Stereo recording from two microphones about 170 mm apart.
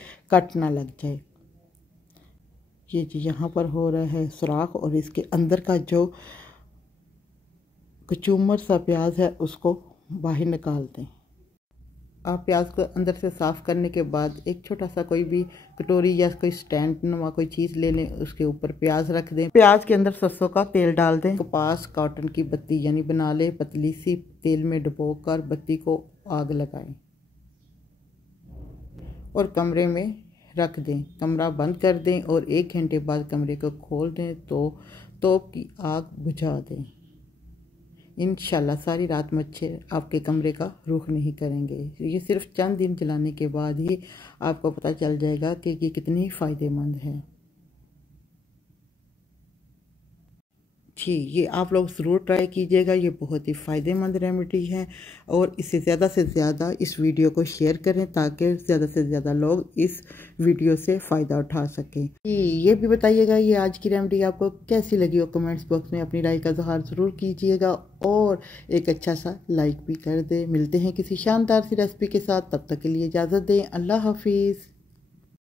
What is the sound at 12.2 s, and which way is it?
Speech, 20° left (ahead or behind).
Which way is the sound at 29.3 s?
15° left (ahead or behind).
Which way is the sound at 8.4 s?
10° left (ahead or behind).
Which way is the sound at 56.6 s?
15° left (ahead or behind).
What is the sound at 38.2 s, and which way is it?
A woman's voice, 20° left (ahead or behind).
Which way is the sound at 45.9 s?
15° left (ahead or behind).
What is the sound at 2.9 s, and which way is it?
Speech, 10° left (ahead or behind).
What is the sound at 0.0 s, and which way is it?
Speech, 10° left (ahead or behind).